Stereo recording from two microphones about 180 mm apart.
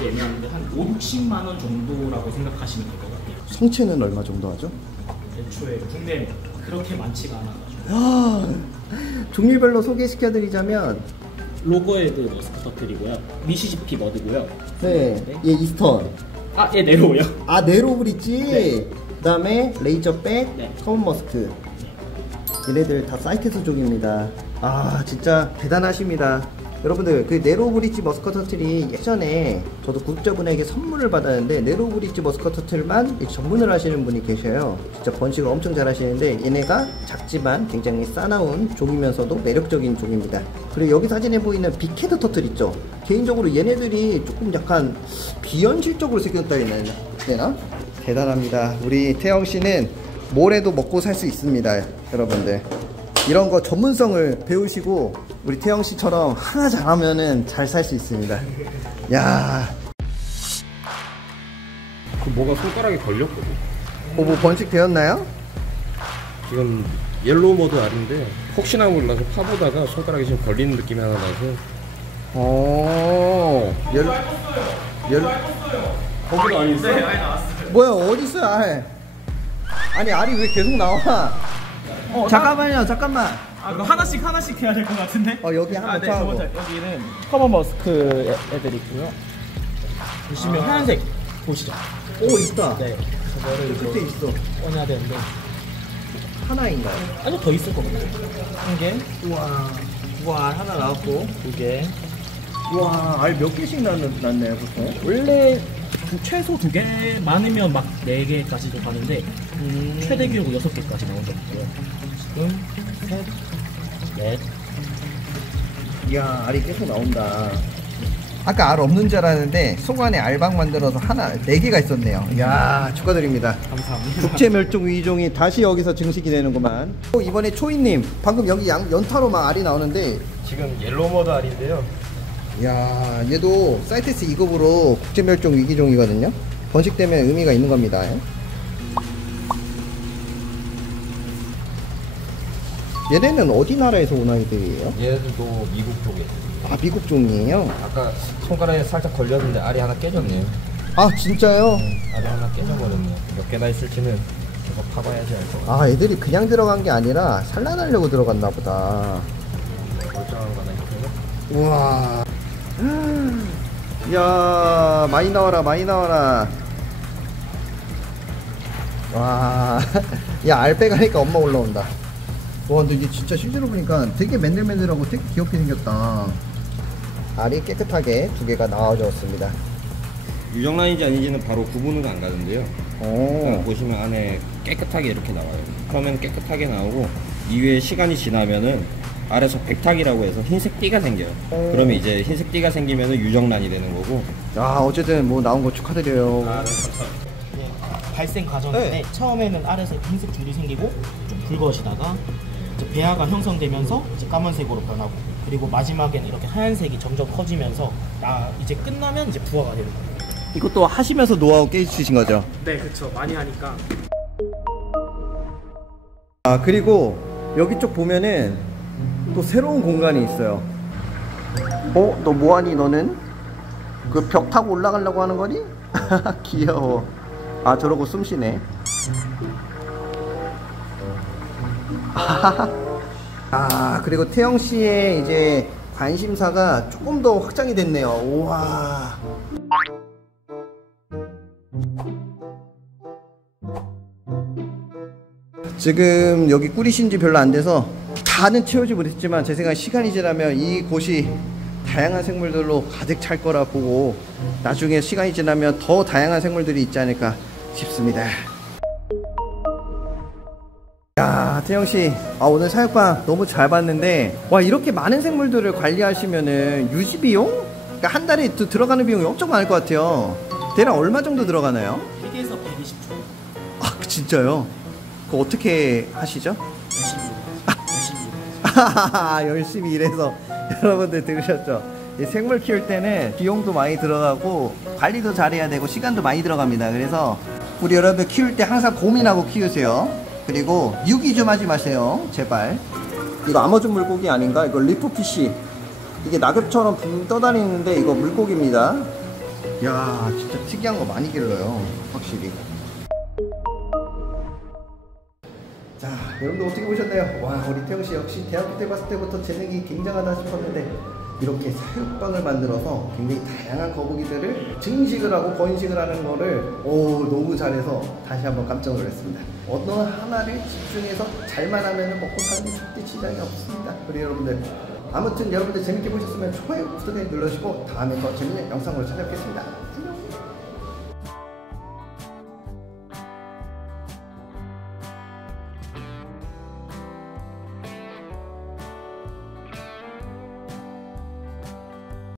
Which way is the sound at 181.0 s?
50° right (ahead or behind).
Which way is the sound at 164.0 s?
10° right (ahead or behind).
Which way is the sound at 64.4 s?
15° right (ahead or behind).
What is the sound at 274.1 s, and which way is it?
Speech, centre (ahead or behind).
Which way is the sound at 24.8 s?
20° left (ahead or behind).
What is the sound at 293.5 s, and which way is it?
Speech, 5° left (ahead or behind).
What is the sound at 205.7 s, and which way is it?
Speech, 50° right (ahead or behind).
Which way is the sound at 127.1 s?
Centre (ahead or behind).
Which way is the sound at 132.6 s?
65° left (ahead or behind).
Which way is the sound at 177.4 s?
35° left (ahead or behind).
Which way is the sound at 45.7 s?
30° left (ahead or behind).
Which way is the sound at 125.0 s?
15° left (ahead or behind).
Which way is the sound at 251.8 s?
5° left (ahead or behind).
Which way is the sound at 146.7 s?
45° left (ahead or behind).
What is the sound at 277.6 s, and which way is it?
Music, centre (ahead or behind).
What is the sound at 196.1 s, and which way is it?
Speech, 10° left (ahead or behind).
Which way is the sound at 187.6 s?
50° right (ahead or behind).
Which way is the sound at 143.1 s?
45° left (ahead or behind).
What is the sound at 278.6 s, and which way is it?
Speech, centre (ahead or behind).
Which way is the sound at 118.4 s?
10° right (ahead or behind).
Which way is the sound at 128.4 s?
20° left (ahead or behind).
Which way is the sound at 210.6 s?
20° right (ahead or behind).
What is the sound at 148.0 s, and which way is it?
Speech, 25° right (ahead or behind).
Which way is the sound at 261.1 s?
5° left (ahead or behind).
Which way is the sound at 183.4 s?
50° right (ahead or behind).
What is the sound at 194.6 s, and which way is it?
Speech, centre (ahead or behind).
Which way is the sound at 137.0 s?
50° left (ahead or behind).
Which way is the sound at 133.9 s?
55° left (ahead or behind).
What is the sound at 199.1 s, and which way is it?
Speech, 55° right (ahead or behind).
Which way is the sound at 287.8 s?
15° left (ahead or behind).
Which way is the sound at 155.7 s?
25° left (ahead or behind).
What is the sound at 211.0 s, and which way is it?
Speech, 40° right (ahead or behind).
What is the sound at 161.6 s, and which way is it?
Speech, 50° left (ahead or behind).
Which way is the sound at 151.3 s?
35° left (ahead or behind).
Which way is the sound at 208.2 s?
60° right (ahead or behind).